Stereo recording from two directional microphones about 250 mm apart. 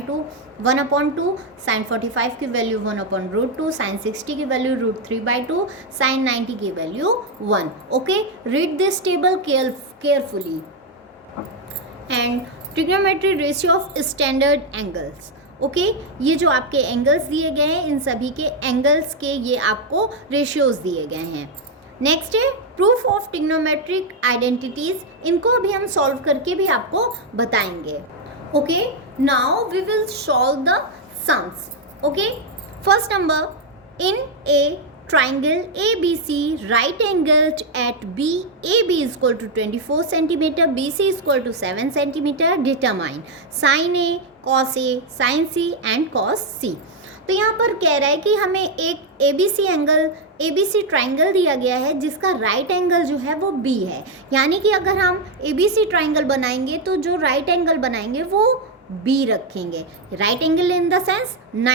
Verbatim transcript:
To one upon two, sine forty five की value one upon root two, sine sixty की value root three by two, sine ninety की value one. Okay, read this table carefully. And trigonometry ratio of standard angles. Okay okay, ये जो आपके angles दिए गए हैं इन सभी के एंगल्स के ये आपको रेशियोज दिए गए हैं. नेक्स्ट है प्रूफ ऑफ ट्रिग्नोमेट्रिक आइडेंटिटीज. इनको अभी हम सॉल्व करके भी आपको बताएंगे. Okay, now we will solve the sums. Okay, first number, in A triangle A B C right angled at B, A B is equal to twenty-four centimeter, B C is equal to seven centimeter. Determine sin A, cos A, sin C and cos C. तो यहाँ पर कह रहा है कि हमें एक A B C angle A B C triangle दिया गया है जिसका राइट एंगल जो है वो B है. यानी कि अगर हम A B C ट्राइंगल बनाएंगे तो जो राइट एंगल बनाएंगे वो B रखेंगे. Right angle in the sense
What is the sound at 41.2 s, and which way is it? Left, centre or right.
A child's voice, right.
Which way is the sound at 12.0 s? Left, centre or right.
Right.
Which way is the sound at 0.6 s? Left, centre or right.
Right.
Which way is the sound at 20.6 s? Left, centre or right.
Right.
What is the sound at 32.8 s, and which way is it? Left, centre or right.
A woman's voice, right.